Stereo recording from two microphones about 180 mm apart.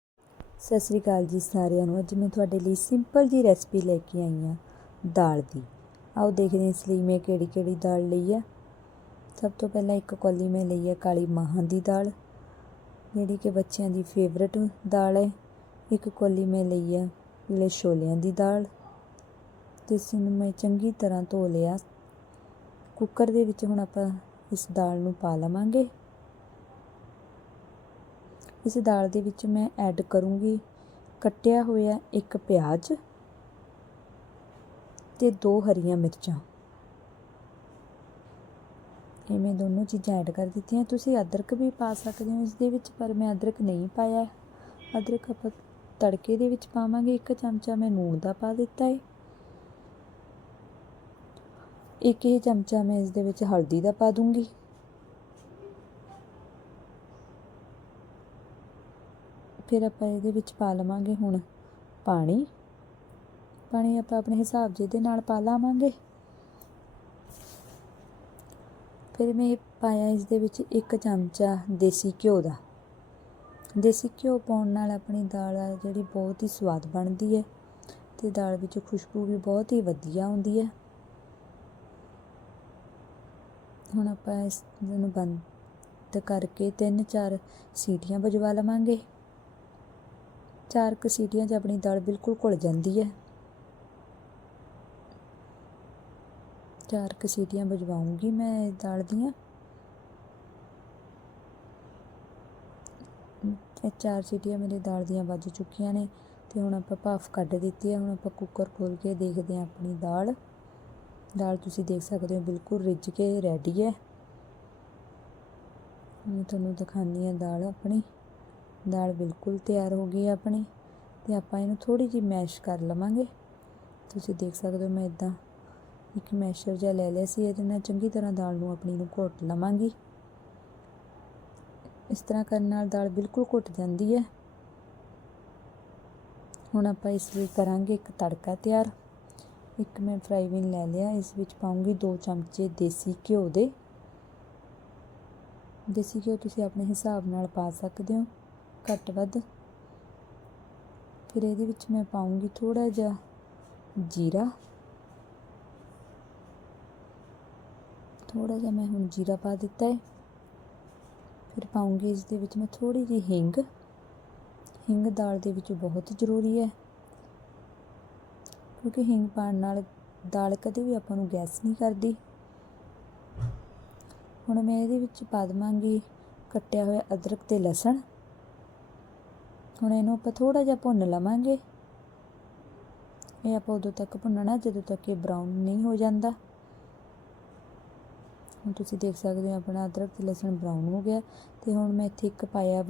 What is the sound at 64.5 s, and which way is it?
Speech, 25° left (ahead or behind).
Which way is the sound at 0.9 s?
15° left (ahead or behind).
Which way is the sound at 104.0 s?
15° left (ahead or behind).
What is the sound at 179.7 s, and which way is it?
A woman's voice, 25° left (ahead or behind).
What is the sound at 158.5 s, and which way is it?
Speech, 25° left (ahead or behind).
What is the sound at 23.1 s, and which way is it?
A woman's voice, 20° left (ahead or behind).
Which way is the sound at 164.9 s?
20° left (ahead or behind).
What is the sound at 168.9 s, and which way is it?
Speech, 20° left (ahead or behind).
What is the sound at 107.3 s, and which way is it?
A woman's voice, 25° left (ahead or behind).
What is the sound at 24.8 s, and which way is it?
A woman's voice, 20° left (ahead or behind).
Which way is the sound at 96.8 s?
25° left (ahead or behind).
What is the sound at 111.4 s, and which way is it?
A woman's voice, 25° left (ahead or behind).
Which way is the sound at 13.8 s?
20° left (ahead or behind).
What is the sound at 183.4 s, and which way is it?
A woman's voice, 25° left (ahead or behind).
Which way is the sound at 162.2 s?
60° left (ahead or behind).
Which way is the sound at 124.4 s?
25° left (ahead or behind).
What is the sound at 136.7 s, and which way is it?
A woman's voice, 20° left (ahead or behind).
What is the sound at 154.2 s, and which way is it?
Speech, 25° left (ahead or behind).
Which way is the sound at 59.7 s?
25° left (ahead or behind).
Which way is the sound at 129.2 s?
20° left (ahead or behind).